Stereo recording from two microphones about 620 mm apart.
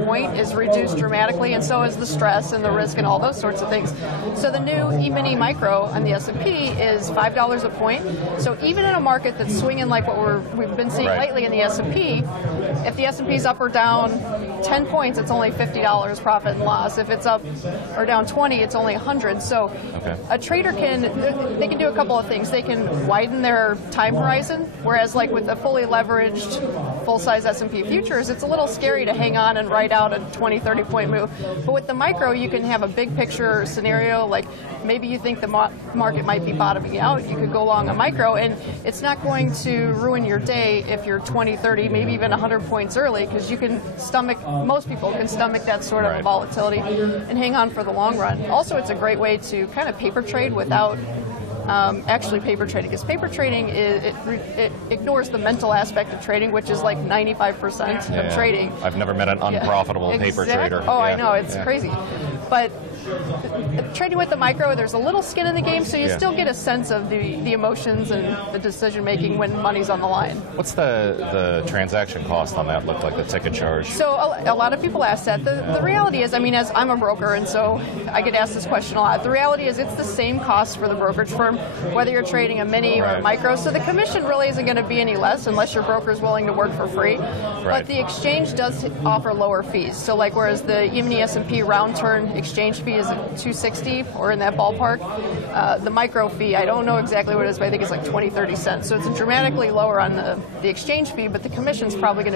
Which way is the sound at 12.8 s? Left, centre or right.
Left.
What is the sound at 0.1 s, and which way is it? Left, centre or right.
Speech, left.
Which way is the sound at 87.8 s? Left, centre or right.
Left.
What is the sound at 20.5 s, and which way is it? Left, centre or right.
A woman's voice, left.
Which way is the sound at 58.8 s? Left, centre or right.
Right.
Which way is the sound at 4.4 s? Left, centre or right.
Left.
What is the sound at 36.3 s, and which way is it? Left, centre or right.
A woman's voice, left.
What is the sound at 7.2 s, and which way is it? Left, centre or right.
Speech, left.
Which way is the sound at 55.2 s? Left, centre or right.
Left.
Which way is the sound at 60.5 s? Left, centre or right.
Left.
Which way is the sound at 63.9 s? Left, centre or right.
Left.